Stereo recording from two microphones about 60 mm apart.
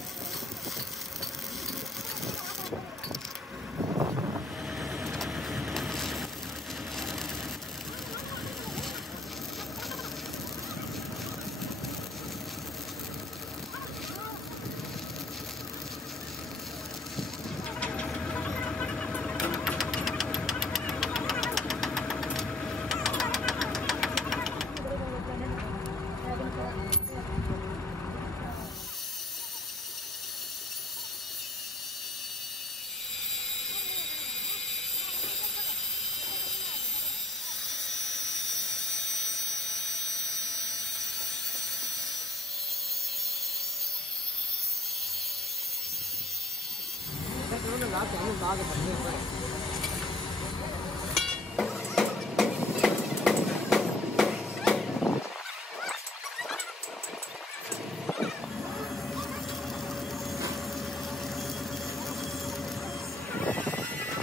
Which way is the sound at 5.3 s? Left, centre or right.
Centre.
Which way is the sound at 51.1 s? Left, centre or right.
Centre.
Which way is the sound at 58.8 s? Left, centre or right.
Centre.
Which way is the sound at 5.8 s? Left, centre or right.
Centre.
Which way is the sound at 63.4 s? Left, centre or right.
Left.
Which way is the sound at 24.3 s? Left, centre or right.
Centre.